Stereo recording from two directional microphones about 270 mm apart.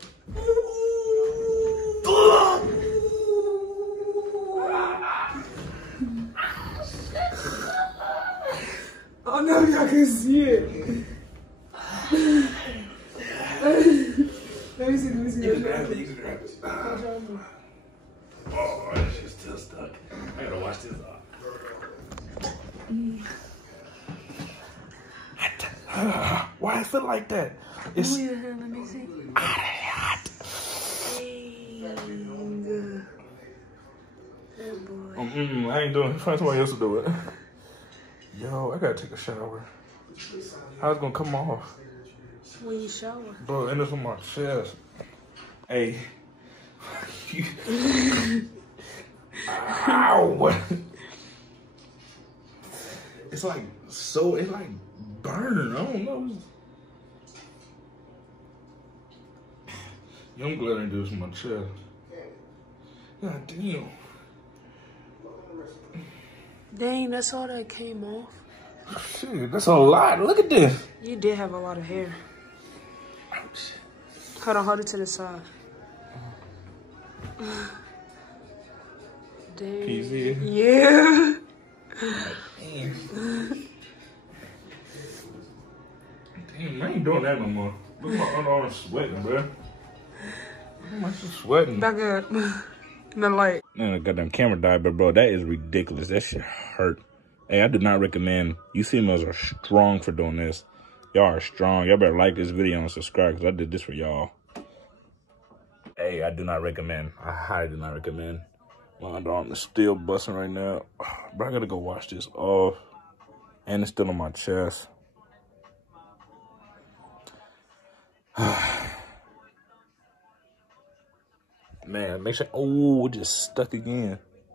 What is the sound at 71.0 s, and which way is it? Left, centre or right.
A man's voice, centre.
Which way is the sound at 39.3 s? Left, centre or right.
Centre.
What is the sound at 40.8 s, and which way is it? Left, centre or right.
Speech, centre.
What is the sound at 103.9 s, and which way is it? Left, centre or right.
Speech, right.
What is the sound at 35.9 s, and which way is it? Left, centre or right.
Speech, centre.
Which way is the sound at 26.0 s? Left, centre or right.
Centre.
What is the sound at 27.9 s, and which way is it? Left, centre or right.
Speech, right.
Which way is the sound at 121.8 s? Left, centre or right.
Centre.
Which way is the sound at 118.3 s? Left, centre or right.
Centre.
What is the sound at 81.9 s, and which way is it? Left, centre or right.
Gasp, centre.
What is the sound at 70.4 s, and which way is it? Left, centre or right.
Music, right.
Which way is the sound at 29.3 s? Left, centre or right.
Centre.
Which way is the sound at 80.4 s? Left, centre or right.
Centre.